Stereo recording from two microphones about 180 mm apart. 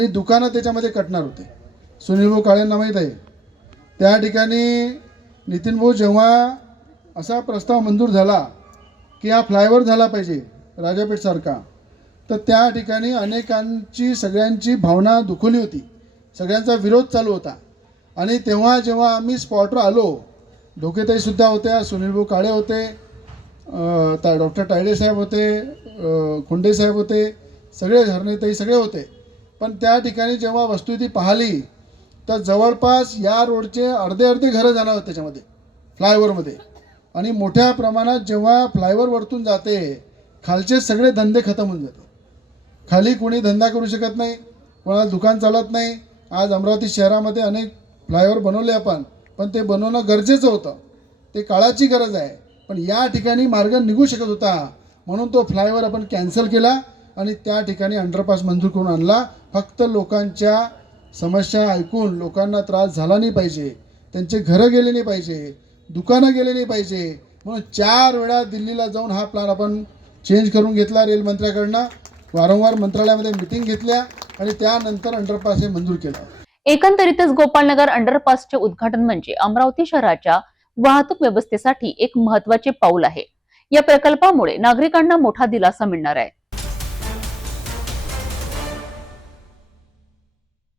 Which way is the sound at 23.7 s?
30° right (ahead or behind).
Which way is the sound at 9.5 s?
30° right (ahead or behind).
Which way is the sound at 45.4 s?
30° right (ahead or behind).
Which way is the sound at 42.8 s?
30° right (ahead or behind).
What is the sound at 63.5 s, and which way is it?
Speech, 30° right (ahead or behind).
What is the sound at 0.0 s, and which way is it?
A man's voice, 30° right (ahead or behind).